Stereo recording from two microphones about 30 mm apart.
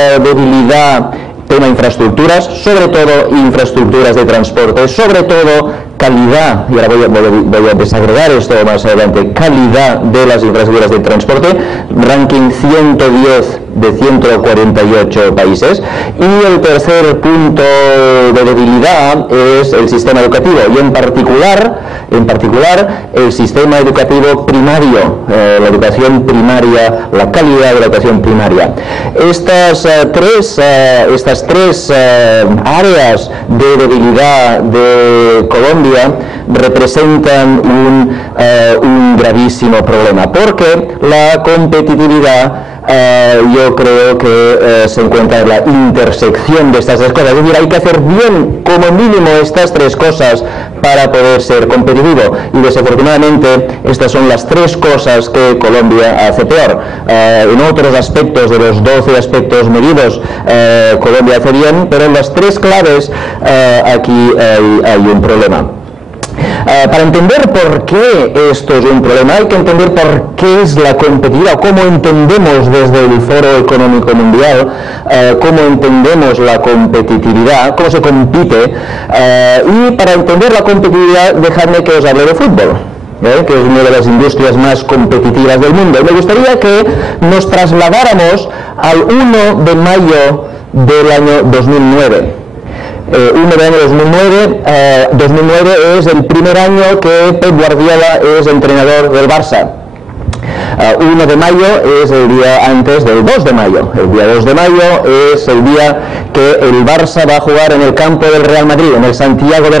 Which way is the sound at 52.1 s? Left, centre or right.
Centre.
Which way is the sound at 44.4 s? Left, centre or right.
Centre.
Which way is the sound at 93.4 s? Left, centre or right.
Centre.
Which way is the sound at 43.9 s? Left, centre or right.
Centre.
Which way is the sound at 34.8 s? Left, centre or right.
Left.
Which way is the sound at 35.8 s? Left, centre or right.
Centre.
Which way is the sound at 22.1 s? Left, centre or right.
Centre.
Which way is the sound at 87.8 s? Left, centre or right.
Centre.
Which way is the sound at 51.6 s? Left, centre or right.
Centre.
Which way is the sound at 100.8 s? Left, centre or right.
Centre.